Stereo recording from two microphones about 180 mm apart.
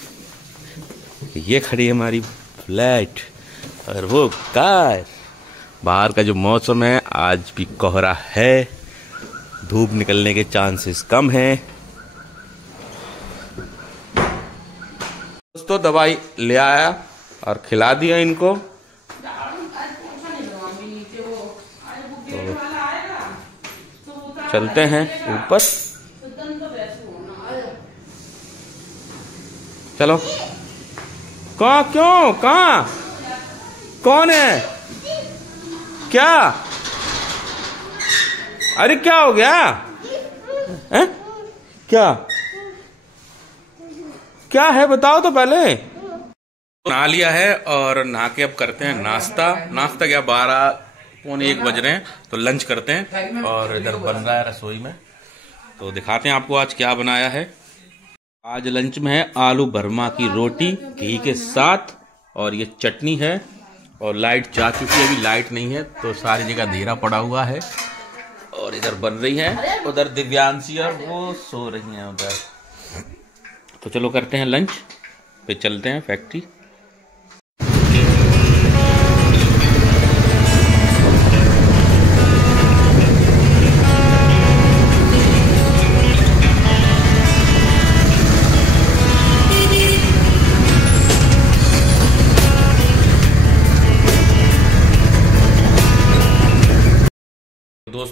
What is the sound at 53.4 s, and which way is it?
Speech, 15° right (ahead or behind).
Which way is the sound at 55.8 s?
Centre (ahead or behind).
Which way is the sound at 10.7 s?
20° left (ahead or behind).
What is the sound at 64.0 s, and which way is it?
A man's voice, 5° right (ahead or behind).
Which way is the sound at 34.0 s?
10° left (ahead or behind).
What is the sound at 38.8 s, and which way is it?
Speech, 10° left (ahead or behind).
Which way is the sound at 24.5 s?
5° left (ahead or behind).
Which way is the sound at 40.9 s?
Centre (ahead or behind).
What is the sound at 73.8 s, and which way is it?
A man's voice, 5° right (ahead or behind).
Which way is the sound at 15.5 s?
Centre (ahead or behind).